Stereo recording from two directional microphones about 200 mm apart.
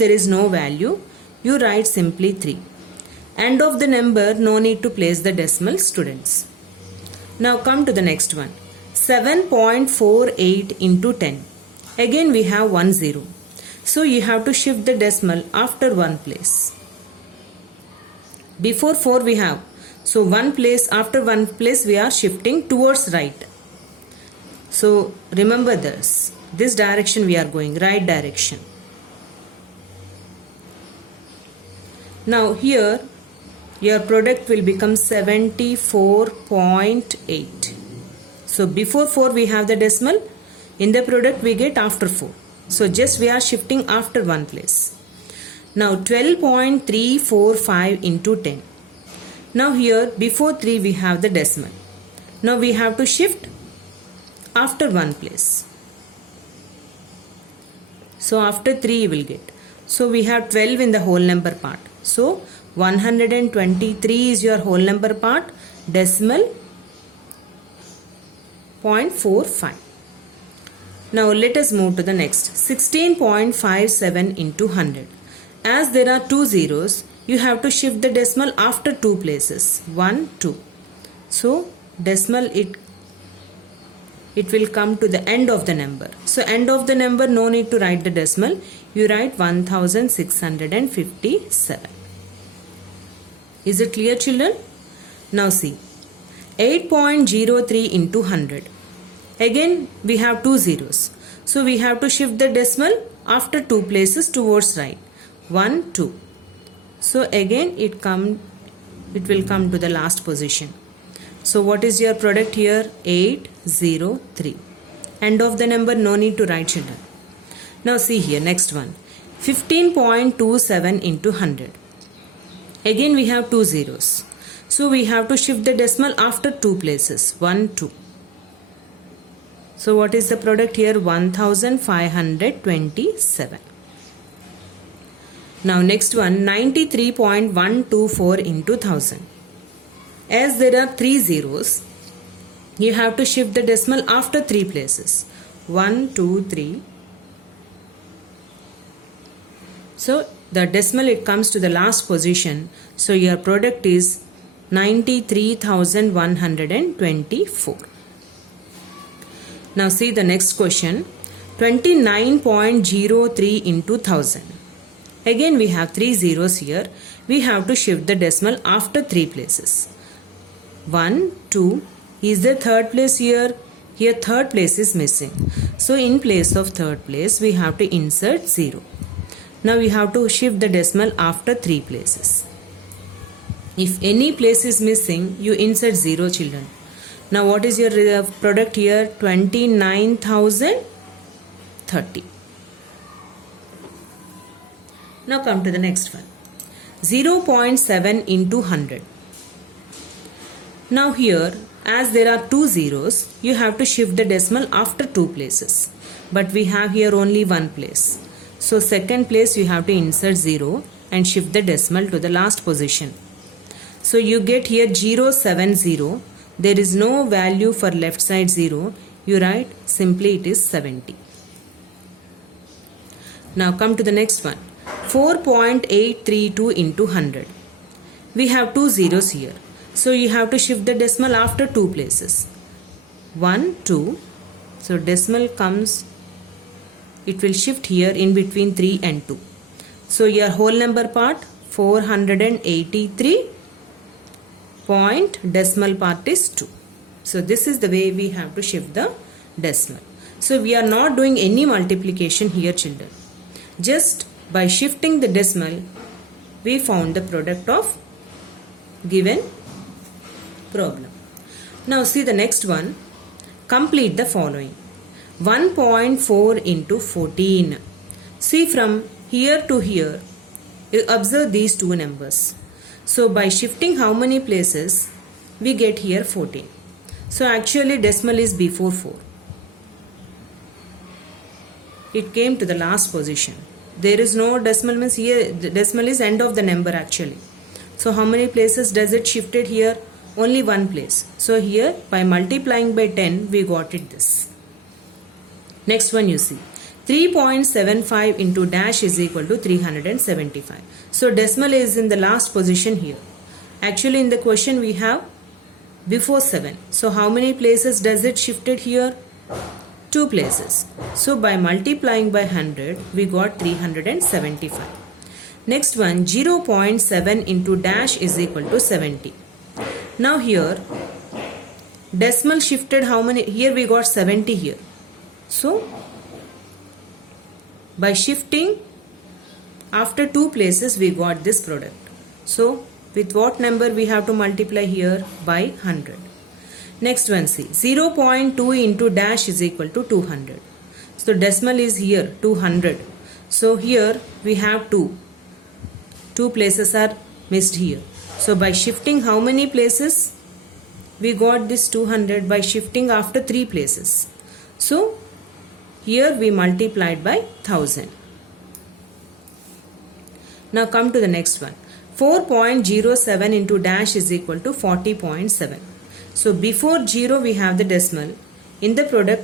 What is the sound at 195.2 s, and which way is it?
A woman's voice, 60° right (ahead or behind).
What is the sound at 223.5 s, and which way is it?
Speech, 55° right (ahead or behind).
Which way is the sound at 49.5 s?
55° right (ahead or behind).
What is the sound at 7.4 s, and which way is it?
Speech, 55° right (ahead or behind).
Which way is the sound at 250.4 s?
55° right (ahead or behind).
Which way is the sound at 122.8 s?
55° right (ahead or behind).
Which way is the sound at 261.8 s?
55° right (ahead or behind).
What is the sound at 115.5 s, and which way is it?
Speech, 55° right (ahead or behind).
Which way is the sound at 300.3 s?
55° right (ahead or behind).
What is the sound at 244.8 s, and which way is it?
A woman's voice, 60° right (ahead or behind).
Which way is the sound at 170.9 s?
60° right (ahead or behind).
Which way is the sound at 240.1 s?
60° right (ahead or behind).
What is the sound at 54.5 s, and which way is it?
Speech, 60° right (ahead or behind).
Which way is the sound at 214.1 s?
60° right (ahead or behind).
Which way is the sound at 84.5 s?
55° right (ahead or behind).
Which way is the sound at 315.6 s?
60° right (ahead or behind).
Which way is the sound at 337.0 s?
55° right (ahead or behind).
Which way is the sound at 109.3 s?
60° right (ahead or behind).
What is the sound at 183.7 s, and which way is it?
A woman's voice, 55° right (ahead or behind).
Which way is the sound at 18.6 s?
55° right (ahead or behind).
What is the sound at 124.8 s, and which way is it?
Speech, 60° right (ahead or behind).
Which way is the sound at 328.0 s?
60° right (ahead or behind).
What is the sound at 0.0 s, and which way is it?
Speech, 55° right (ahead or behind).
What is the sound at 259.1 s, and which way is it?
Speech, 55° right (ahead or behind).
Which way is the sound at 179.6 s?
60° right (ahead or behind).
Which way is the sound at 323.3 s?
60° right (ahead or behind).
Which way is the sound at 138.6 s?
55° right (ahead or behind).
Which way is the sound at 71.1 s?
55° right (ahead or behind).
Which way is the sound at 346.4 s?
55° right (ahead or behind).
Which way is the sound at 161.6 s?
60° right (ahead or behind).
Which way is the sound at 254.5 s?
55° right (ahead or behind).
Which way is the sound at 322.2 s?
60° right (ahead or behind).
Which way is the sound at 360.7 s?
55° right (ahead or behind).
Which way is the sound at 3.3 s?
55° right (ahead or behind).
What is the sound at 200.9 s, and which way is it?
A woman's voice, 55° right (ahead or behind).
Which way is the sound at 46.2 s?
55° right (ahead or behind).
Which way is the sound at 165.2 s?
55° right (ahead or behind).